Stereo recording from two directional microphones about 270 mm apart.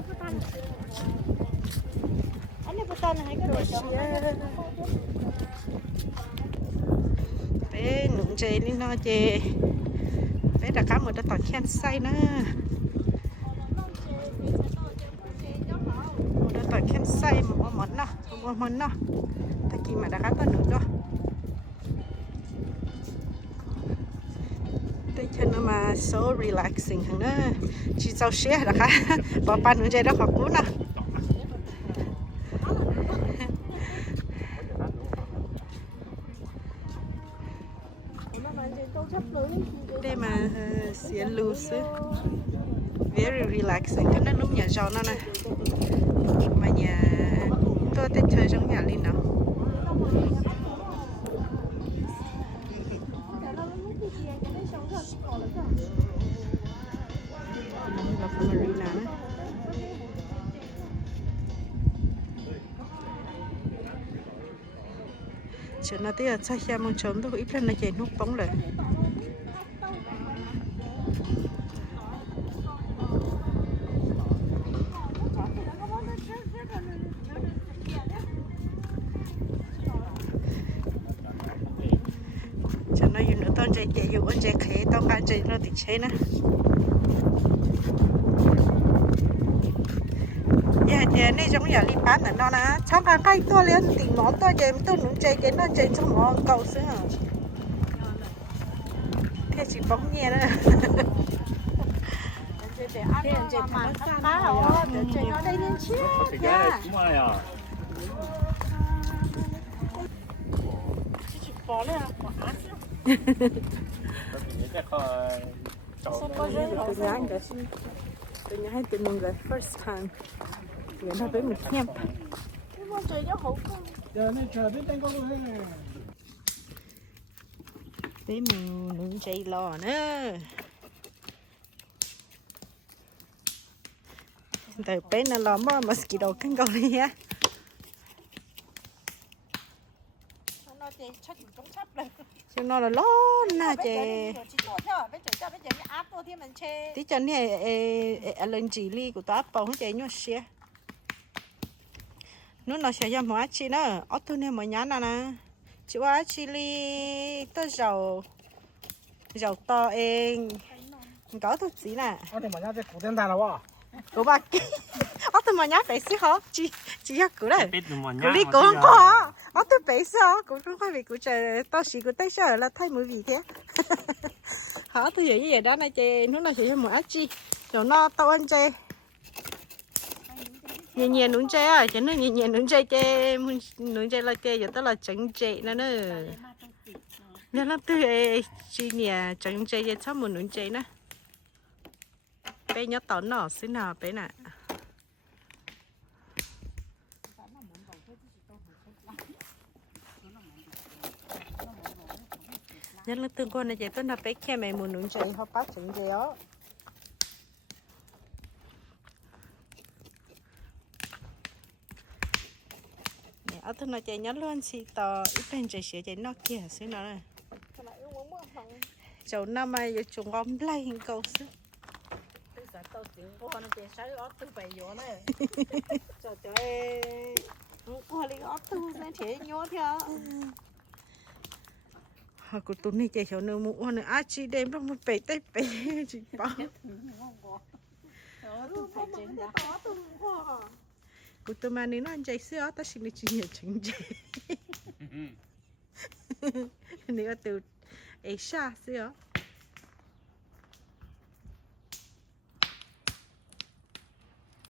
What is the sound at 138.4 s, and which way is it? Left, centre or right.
Typing, centre.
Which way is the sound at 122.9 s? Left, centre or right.
Centre.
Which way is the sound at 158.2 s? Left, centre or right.
Right.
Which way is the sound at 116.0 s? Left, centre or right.
Centre.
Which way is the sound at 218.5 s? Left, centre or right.
Centre.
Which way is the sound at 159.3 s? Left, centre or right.
Centre.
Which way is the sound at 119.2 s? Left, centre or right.
Centre.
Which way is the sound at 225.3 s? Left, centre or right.
Centre.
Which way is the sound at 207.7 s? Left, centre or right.
Centre.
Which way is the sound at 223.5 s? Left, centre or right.
Centre.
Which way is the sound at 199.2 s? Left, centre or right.
Centre.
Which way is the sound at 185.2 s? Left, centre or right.
Centre.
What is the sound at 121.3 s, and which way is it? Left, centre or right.
Speech, centre.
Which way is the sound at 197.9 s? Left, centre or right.
Centre.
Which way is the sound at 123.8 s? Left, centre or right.
Right.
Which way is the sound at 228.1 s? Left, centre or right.
Centre.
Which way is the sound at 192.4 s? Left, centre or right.
Centre.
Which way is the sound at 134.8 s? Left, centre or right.
Centre.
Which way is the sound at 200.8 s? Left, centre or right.
Centre.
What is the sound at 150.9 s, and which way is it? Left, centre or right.
Tap, centre.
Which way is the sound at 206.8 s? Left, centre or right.
Centre.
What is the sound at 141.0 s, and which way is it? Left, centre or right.
Speech, centre.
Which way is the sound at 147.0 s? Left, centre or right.
Centre.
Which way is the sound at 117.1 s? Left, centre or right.
Centre.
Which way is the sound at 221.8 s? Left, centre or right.
Centre.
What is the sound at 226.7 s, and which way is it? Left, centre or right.
Speech, centre.